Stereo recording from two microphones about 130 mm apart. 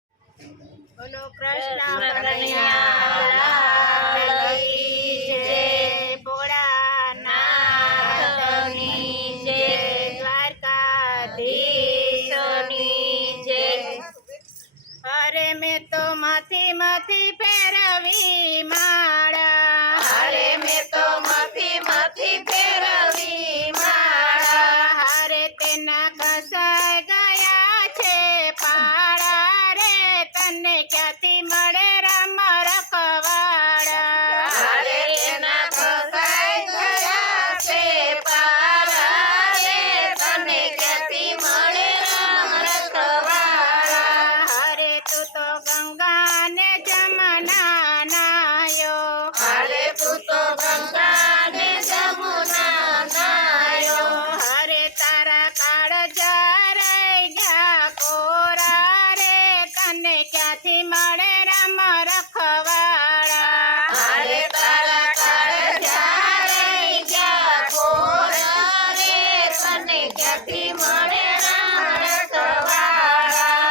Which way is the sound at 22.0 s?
40° right (ahead or behind).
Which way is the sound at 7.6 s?
25° left (ahead or behind).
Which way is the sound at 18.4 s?
25° left (ahead or behind).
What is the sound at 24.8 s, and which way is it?
Child singing, 25° left (ahead or behind).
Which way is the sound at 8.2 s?
40° right (ahead or behind).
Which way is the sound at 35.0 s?
40° right (ahead or behind).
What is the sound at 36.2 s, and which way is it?
Child singing, centre (ahead or behind).